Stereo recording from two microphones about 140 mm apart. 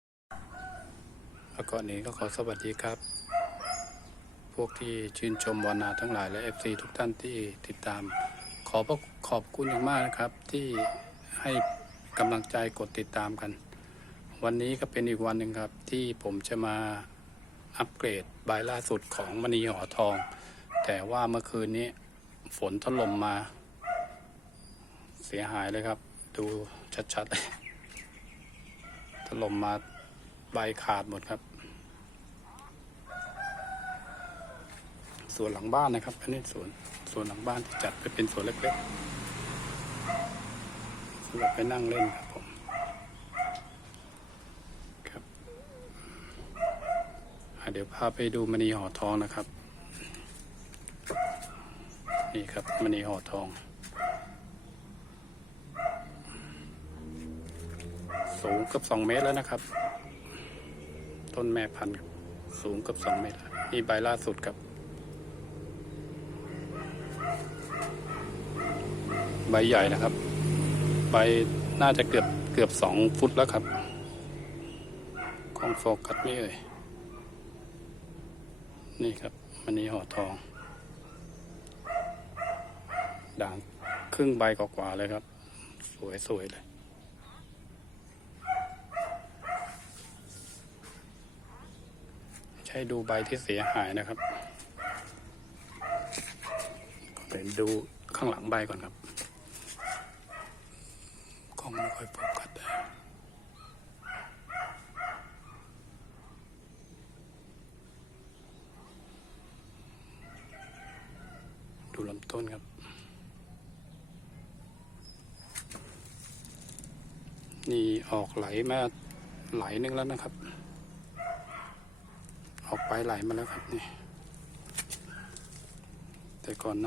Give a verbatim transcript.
แล้วก่อนนี้ก็ขอสวัสดีครับพวกที่ชื่นชมวานาทั้งหลายและ เอฟ ซี ทุกท่านที่ติดตามขอบขอบคุณอย่างมากนะครับที่ให้กำลังใจกดติดตามกันวันนี้ก็เป็นอีกวันหนึ่งครับที่ผมจะมาอัปเกรดใบล่าสุดของมณีหอทองแต่ว่าเมื่อคืนนี้ฝนถล่มมาเสียหายเลยครับดูชัดๆเลยถล่มมาใบขาดหมดครับส่วนหลังบ้านนะครับอันนี้ส่วนส่วนหลังบ้านที่จัดไปเป็นส่วนเล็กๆสำหรับไปนั่งเล่นครับผมครับเดี๋ยวพาไปดูมณีหอทองนะครับนี่ครับมณีหอทองสูงเกือบสองเมตรแล้วนะครับต้นแม่พันธุ์สูงเกือบสองเมตรนี่ใบล่าสุดครับใบใหญ่นะครับใบน่าจะเกือบเกือบสองฟุตแล้วครับของโฟกัสนี่เลยนี่ครับมณีหอทองด่างครึ่งใบกว่าๆเลยครับสวยๆเลยใช้ดูใบที่เสียหายนะครับเป็นดูข้างหลังใบก่อนครับกล้องไม่ค่อยโฟกัสดูลำต้นครับนี่ออกไหลมาไหลนึงแล้วนะครับออกไปไหลมาแล้วครับนี่แต่ก่อนนะ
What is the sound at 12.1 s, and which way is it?
Speech, centre (ahead or behind).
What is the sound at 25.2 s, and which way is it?
Speech, centre (ahead or behind).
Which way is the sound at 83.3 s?
10° left (ahead or behind).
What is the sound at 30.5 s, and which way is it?
Speech, 5° right (ahead or behind).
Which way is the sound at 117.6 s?
5° right (ahead or behind).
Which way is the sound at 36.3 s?
10° right (ahead or behind).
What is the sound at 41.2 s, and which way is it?
Speech, 10° right (ahead or behind).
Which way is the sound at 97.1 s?
20° right (ahead or behind).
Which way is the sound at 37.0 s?
5° right (ahead or behind).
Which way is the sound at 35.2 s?
10° right (ahead or behind).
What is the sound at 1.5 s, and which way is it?
Speech, centre (ahead or behind).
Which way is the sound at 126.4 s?
5° right (ahead or behind).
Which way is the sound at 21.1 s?
Centre (ahead or behind).